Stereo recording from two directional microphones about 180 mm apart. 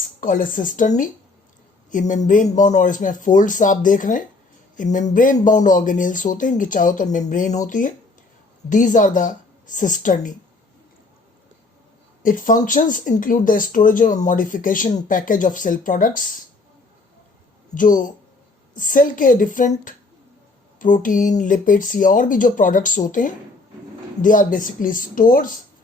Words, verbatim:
Called cisternae. ये membrane bound, और इसमें फोल्ड्स आप देख रहे हैं, ये मेम्ब्रेन बाउंड ऑर्गेनेल्स होते हैं, इनके चारों तरफ मेम्ब्रेन होती है। These are the cisternae. Its functions include the storage of modification package of cell products, जो सेल के डिफरेंट प्रोटीन, लिपिड्स या और भी जो प्रोडक्ट्स होते हैं, दे आर बेसिकली स्टोर्स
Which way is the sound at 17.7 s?
45° left (ahead or behind).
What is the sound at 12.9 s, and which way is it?
Speech, 45° left (ahead or behind).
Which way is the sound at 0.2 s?
50° left (ahead or behind).